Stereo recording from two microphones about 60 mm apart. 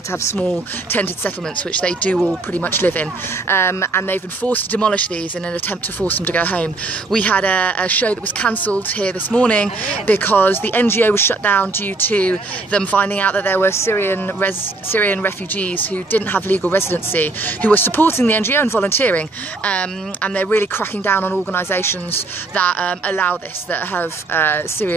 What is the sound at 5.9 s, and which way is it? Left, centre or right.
Speech, left.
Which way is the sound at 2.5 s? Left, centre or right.
Left.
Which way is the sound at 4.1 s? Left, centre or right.
Left.